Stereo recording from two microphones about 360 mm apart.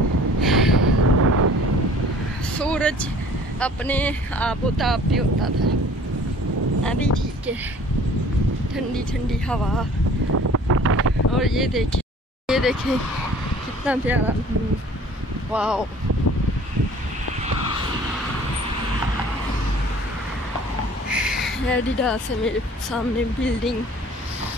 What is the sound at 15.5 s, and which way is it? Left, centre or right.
Speech, centre.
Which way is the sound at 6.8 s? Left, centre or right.
Centre.